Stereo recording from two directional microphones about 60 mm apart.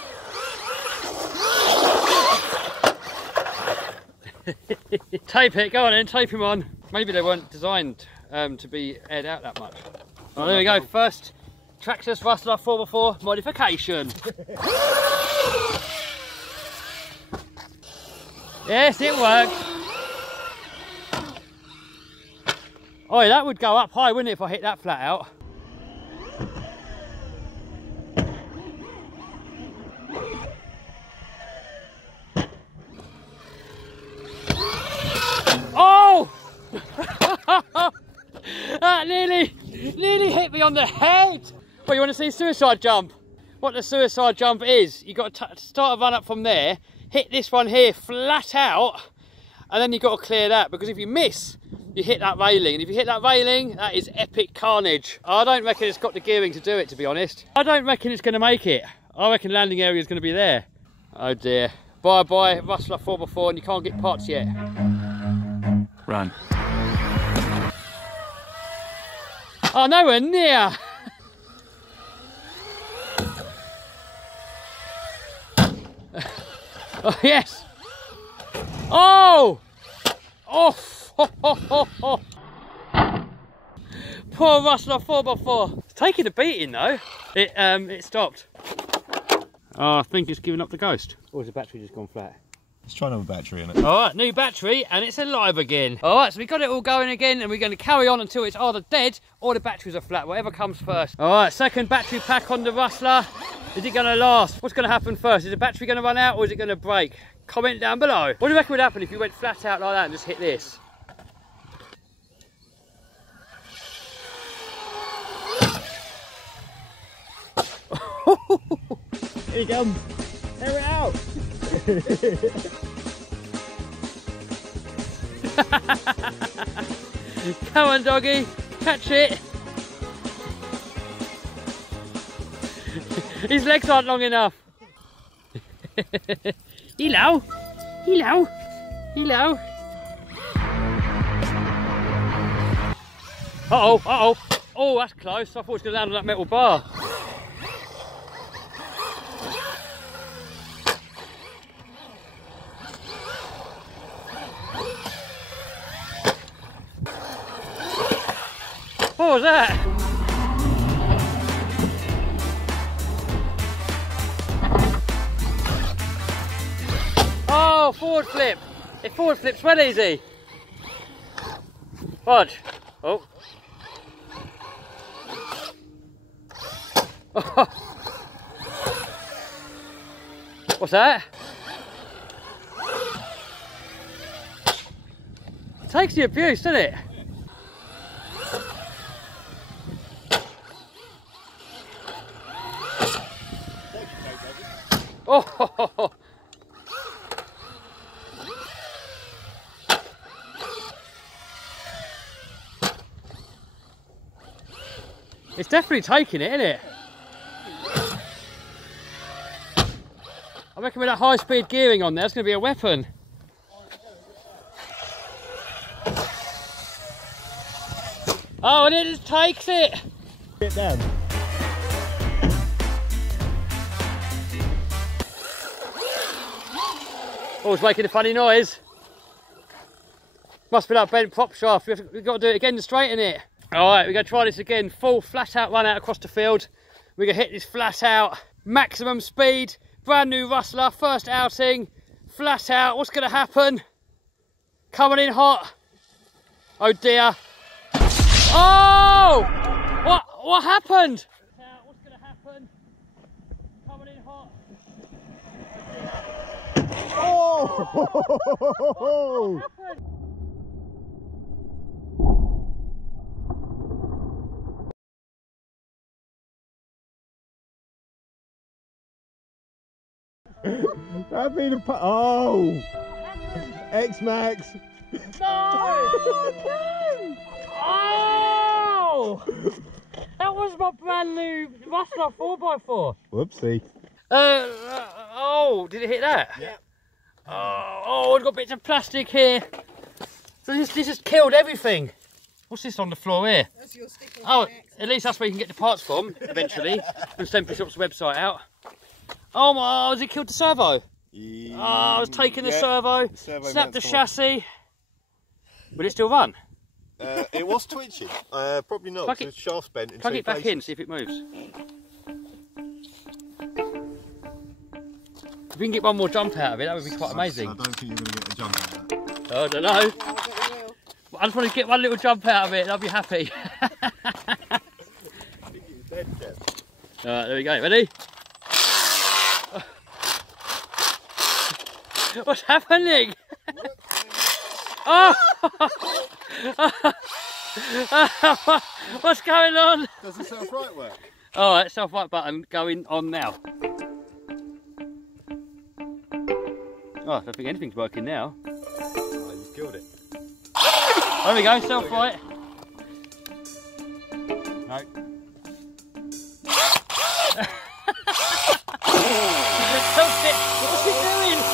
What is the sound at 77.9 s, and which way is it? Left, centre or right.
Printer, left.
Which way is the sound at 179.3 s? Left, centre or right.
Right.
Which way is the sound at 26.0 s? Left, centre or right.
Left.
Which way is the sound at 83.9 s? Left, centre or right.
Centre.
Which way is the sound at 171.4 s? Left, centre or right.
Right.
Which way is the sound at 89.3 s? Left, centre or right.
Left.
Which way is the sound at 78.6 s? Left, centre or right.
Left.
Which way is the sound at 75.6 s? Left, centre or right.
Right.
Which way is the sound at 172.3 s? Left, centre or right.
Centre.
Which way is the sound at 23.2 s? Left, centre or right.
Centre.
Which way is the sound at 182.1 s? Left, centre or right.
Left.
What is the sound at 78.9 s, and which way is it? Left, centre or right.
Speech, centre.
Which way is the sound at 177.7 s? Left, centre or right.
Right.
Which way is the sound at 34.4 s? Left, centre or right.
Centre.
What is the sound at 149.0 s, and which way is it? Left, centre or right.
Dog, centre.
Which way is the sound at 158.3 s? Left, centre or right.
Left.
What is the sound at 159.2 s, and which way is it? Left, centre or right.
Music, centre.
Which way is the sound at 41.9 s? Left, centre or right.
Centre.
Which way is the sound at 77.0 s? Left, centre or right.
Centre.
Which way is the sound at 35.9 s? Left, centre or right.
Right.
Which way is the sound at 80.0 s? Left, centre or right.
Centre.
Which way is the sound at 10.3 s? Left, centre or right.
Left.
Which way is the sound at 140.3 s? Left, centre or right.
Right.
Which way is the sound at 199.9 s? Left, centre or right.
Centre.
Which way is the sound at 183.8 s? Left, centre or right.
Centre.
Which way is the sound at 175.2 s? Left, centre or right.
Centre.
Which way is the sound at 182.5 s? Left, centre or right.
Left.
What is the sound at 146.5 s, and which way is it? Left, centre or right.
Speech, centre.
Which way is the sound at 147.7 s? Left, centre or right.
Right.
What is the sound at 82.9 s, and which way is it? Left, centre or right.
Door, centre.